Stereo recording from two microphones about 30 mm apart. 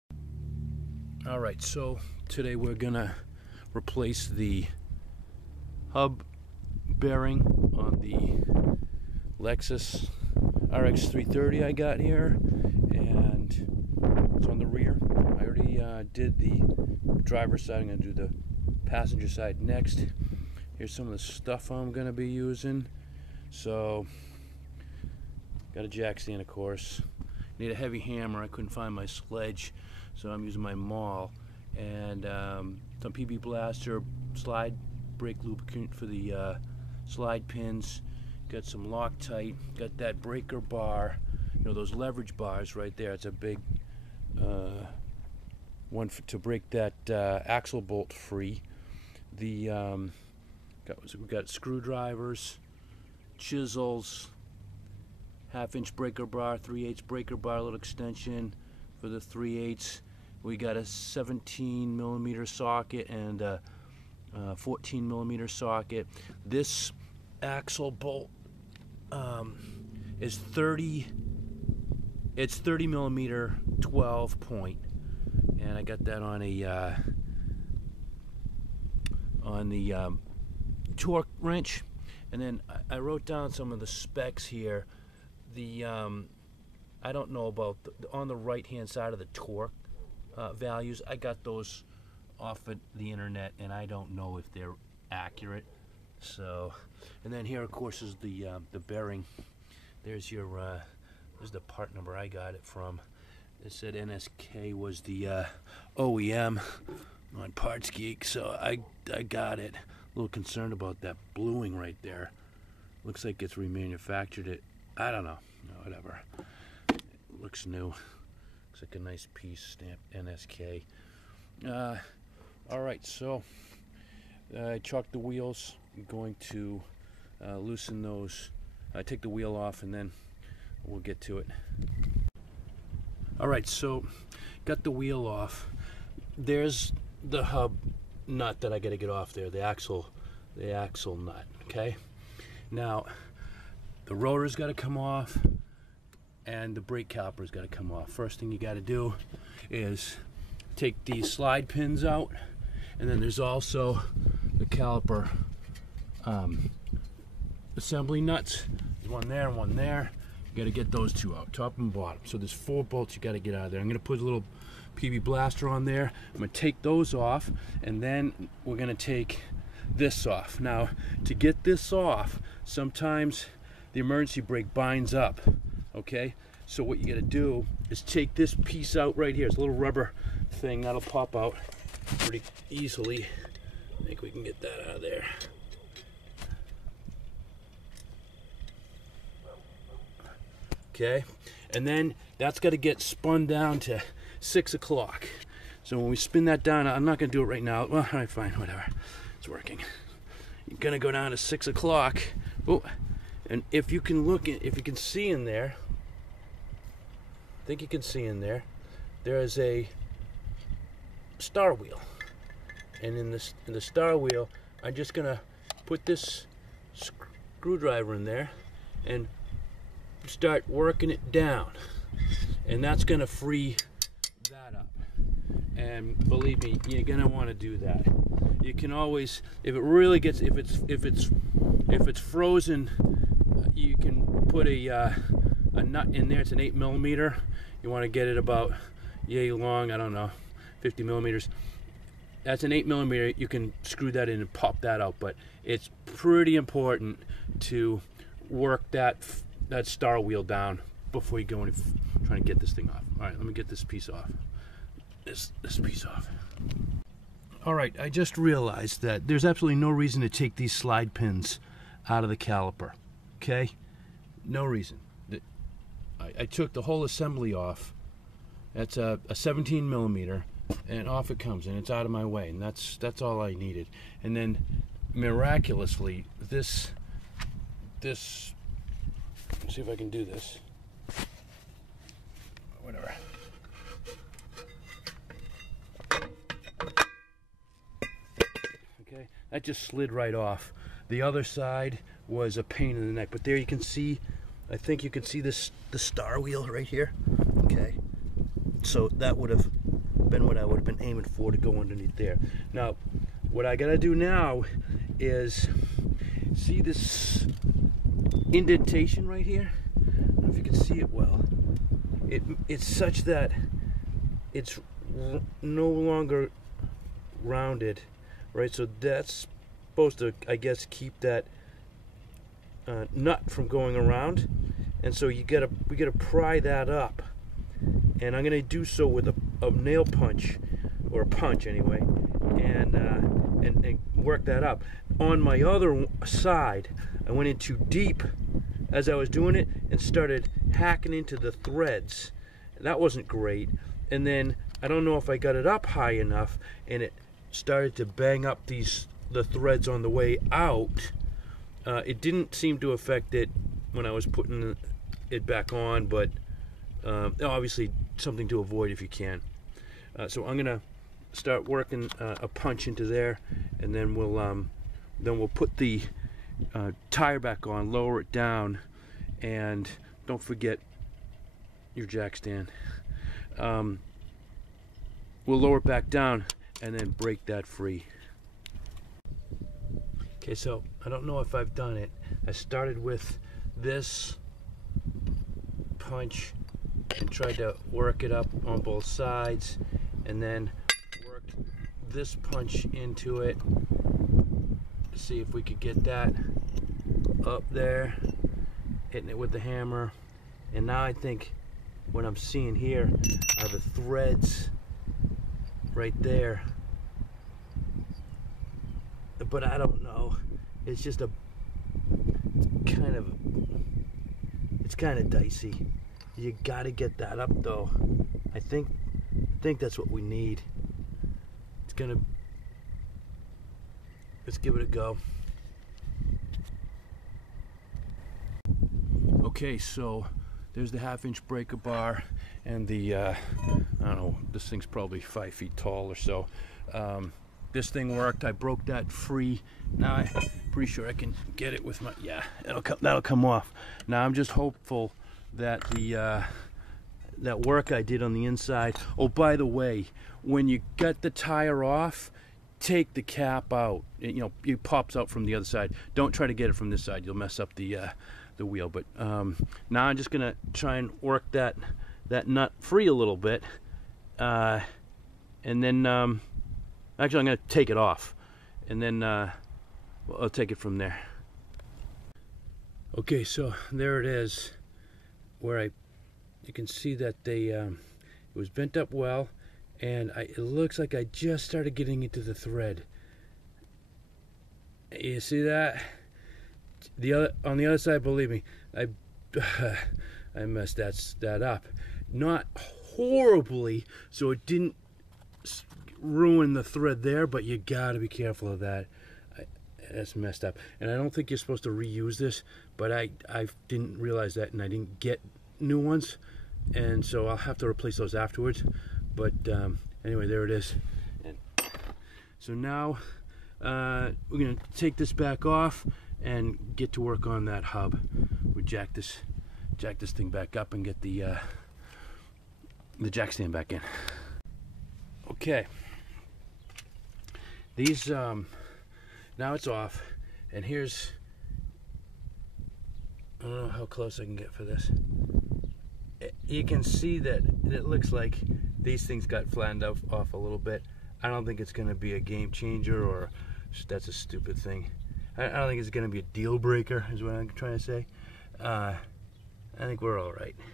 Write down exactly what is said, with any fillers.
All right, so today we're gonna replace the hub bearing on the Lexus R X three thirty I got here, and it's on the rear. I already uh, did the driver's side. I'm gonna do the passenger side next. Here's some of the stuff I'm gonna be using. So, got a jack stand, of course. Need a heavy hammer. I couldn't find my sledge, so I'm using my maul, and um, some P B Blaster slide brake lubricant for the uh, slide pins. Got some Loctite. Got that breaker bar. You know those leverage bars right there. It's a big uh, one for, to break that uh, axle bolt free. The um, got we got screwdrivers, chisels, half-inch breaker bar, three-eighths breaker bar, little extension for the three-eighths. We got a seventeen millimeter socket and a, a fourteen millimeter socket. This axle bolt um, is thirty. It's thirty millimeter twelve point, and I got that on a uh, on the um, torque wrench. And then I, I wrote down some of the specs here. The um, I don't know about the, on the right hand side of the torque uh, values. I got those off of the internet, and I don't know if they're accurate. So, and then here of course is the uh, the bearing. There's your uh, there's the part number I got it from. It said N S K was the uh, O E M on Parts Geek, so I I got it. A little concerned about that bluing right there. Looks like it's remanufactured it. I don't know. No, whatever. It looks new. Looks like a nice piece, stamped N S K. Uh, all right, so uh, I chalked the wheels. I'm going to uh, loosen those. I take the wheel off, and then we'll get to it. All right, so got the wheel off. There's the hub nut that I got to get off there. The axle, the axle nut. Okay. Now, the rotor's got to come off, and the brake caliper's got to come off. First thing you got to do is take these slide pins out, and then there's also the caliper um, assembly nuts. There's one there and one there. You got to get those two out, top and bottom. So there's four bolts you got to get out of there. I'm going to put a little P B Blaster on there. I'm going to take those off, and then we're going to take this off. Now, to get this off, sometimes the emergency brake binds up, okay? So what you gotta do is take this piece out right here. It's a little rubber thing that'll pop out pretty easily. I think we can get that out of there. Okay, and then that's gotta get spun down to six o'clock. So when we spin that down, I'm not gonna do it right now. Well, all right, fine, whatever. It's working. You're gonna go down to six o'clock. Oh. And if you can look, at, if you can see in there, I think you can see in there, there is a star wheel. And in this, in the star wheel, I'm just gonna put this screwdriver in there and start working it down. And that's gonna free that up. And believe me, you're gonna want to do that. You can always, if it really gets, if it's, if it's, if it's frozen. You can put a, uh, a nut in there. It's an eight millimeter. You want to get it about yay long, I don't know, fifty millimeters. That's an eight millimeter. You can screw that in and pop that out. But it's pretty important to work that that star wheel down before you go and try to get this thing off. All right, let me get this piece off. This this piece off. All right, I just realized that there's absolutely no reason to take these slide pins out of the caliper. Okay, no reason. I, I took the whole assembly off. That's a, a seventeen millimeter, and off it comes, and it's out of my way, and that's that's all I needed. And then miraculously, this this. Let's see if I can do this. Whatever. Okay, that just slid right off. The other side was a pain in the neck, but there you can see, I think you can see this the star wheel right here. Okay, so that would have been what I would have been aiming for to go underneath there. Now, what I gotta do now is see this indentation right here. I don't know if you can see it well. It it's such that it's no longer rounded, right? So that's supposed to, I guess, keep that uh, nut from going around, and so you gotta we gotta pry that up, and I'm gonna do so with a, a nail punch, or a punch anyway, and, uh, and and work that up. On my other side, I went in too deep as I was doing it and started hacking into the threads. That wasn't great, and then I don't know if I got it up high enough, and it started to bang up these the threads on the way out. Uh, it didn't seem to affect it when I was putting it back on, but um, obviously something to avoid if you can. Uh, so I'm gonna start working uh, a punch into there, and then we'll um, then we'll put the uh, tire back on, lower it down, and don't forget your jack stand. Um, we'll lower it back down and then break that free. Okay, so I don't know if I've done it. I started with this punch and tried to work it up on both sides, and then worked this punch into it to see if we could get that up there, hitting it with the hammer. And now I think what I'm seeing here are the threads right there, but I don't know. It's just a kind of, it's kind of dicey. You gotta get that up though. I think, I think that's what we need. It's gonna, let's give it a go. Okay, so there's the half-inch breaker bar and the, uh, I don't know, this thing's probably five feet tall or so. Um, this thing worked. I broke that free. Now I'm pretty sure I can get it with my, yeah, it'll come, that'll come off. Now I'm just hopeful that the uh, that work I did on the inside. Oh, by the way, when you get the tire off, take the cap out. It, you know, it pops out from the other side. Don't try to get it from this side. You'll mess up the uh, the wheel. But um, now I'm just gonna try and work that that nut free a little bit, uh, and then um, actually I'm gonna take it off, and then uh, well, I'll take it from there. Okay, so there it is, where I you can see that they um, it was bent up well, and I, it looks like I just started getting into the thread. You see that? The other on the other side, believe me, I uh, I messed that that up. Not horribly, so it didn't ruin the thread there, but you gotta be careful of that. I, that's messed up, and I don't think you're supposed to reuse this, but I I didn't realize that, and I didn't get new ones, and so I'll have to replace those afterwards. But um, anyway, there it is. And so now uh, we're gonna take this back off and get to work on that hub. We jack this jack this thing back up and get the uh, the jack stand back in. Okay, these um, now it's off, and here's, I don't know how close I can get for this. You can see that it looks like these things got flattened off, off a little bit. I don't think it's going to be a game changer, or that's a stupid thing. I, I don't think it's going to be a deal breaker, is what I'm trying to say. Uh, I think we're all right.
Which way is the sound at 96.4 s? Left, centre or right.
Centre.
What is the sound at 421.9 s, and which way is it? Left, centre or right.
Speech, left.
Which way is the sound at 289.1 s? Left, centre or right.
Left.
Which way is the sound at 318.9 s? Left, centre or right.
Centre.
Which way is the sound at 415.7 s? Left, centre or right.
Left.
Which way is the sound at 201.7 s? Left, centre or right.
Centre.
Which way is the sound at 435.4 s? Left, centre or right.
Left.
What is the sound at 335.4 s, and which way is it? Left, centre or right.
Speech, centre.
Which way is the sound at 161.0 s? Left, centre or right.
Left.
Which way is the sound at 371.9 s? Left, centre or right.
Left.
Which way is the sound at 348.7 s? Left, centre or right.
Left.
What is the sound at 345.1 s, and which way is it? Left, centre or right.
Speech, left.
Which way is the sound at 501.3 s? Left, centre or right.
Left.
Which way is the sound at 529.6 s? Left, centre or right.
Centre.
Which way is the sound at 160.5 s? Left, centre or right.
Centre.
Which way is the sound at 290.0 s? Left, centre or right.
Left.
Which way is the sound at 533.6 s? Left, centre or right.
Centre.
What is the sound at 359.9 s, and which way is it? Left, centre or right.
Speech, centre.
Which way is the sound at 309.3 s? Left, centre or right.
Centre.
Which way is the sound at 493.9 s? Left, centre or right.
Centre.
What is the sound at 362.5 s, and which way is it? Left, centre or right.
Speech, centre.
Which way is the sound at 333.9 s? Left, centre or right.
Centre.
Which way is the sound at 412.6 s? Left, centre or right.
Left.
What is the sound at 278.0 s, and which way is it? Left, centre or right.
Speech, centre.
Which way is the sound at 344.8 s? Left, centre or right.
Centre.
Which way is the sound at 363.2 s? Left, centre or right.
Centre.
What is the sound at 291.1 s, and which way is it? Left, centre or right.
Speech, left.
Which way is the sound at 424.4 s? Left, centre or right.
Centre.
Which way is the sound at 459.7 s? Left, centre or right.
Left.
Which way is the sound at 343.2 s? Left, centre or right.
Centre.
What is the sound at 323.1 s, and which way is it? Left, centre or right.
Speech, centre.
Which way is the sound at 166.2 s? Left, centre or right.
Centre.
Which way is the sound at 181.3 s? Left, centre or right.
Centre.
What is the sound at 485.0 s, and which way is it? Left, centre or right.
Speech, centre.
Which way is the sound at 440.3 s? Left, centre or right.
Centre.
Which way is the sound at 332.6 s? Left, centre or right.
Centre.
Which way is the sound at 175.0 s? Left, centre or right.
Centre.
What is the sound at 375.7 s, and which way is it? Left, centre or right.
Speech, centre.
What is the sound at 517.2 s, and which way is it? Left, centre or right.
Speech, centre.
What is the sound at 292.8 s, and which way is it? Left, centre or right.
Speech, centre.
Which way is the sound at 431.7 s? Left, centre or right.
Centre.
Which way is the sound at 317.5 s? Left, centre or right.
Centre.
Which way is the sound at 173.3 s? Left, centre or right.
Centre.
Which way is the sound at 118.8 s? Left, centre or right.
Centre.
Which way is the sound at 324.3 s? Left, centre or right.
Centre.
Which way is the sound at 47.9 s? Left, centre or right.
Centre.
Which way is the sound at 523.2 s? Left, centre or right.
Left.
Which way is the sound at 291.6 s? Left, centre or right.
Centre.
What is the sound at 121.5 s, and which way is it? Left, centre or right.
Speech, centre.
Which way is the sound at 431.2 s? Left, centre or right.
Centre.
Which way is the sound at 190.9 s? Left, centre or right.
Centre.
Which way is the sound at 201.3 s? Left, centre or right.
Left.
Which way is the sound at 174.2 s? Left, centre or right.
Centre.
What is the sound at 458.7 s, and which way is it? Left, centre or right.
Speech, centre.